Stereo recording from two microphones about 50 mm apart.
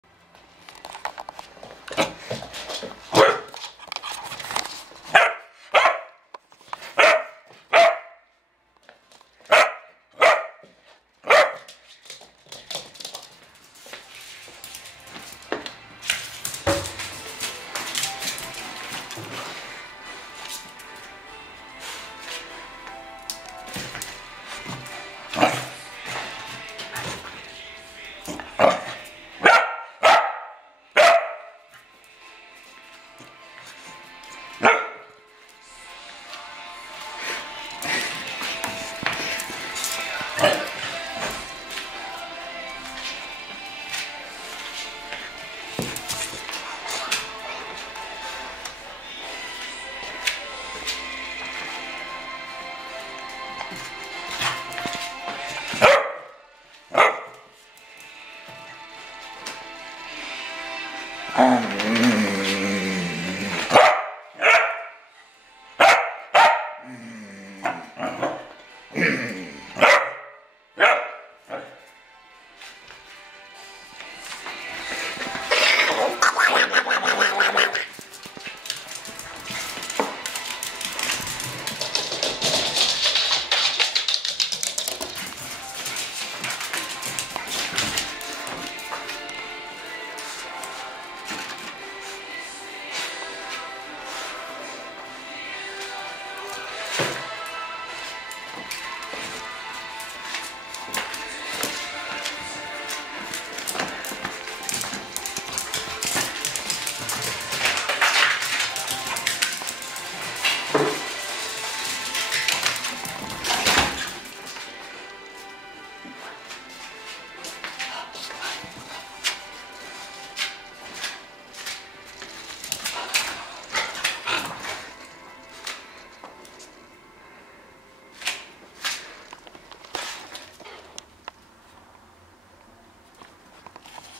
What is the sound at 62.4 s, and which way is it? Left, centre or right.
Music, centre.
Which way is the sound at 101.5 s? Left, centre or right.
Centre.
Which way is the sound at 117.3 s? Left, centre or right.
Centre.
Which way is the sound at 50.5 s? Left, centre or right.
Left.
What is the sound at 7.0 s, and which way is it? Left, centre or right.
Dog, centre.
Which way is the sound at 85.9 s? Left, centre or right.
Centre.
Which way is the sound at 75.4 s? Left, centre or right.
Centre.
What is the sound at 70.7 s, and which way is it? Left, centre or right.
Dog, centre.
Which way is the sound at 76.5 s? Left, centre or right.
Left.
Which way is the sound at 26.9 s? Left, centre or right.
Centre.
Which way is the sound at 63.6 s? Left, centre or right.
Centre.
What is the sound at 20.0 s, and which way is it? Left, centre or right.
Music, left.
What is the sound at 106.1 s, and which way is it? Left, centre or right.
Music, centre.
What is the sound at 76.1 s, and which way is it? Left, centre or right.
Scratching, left.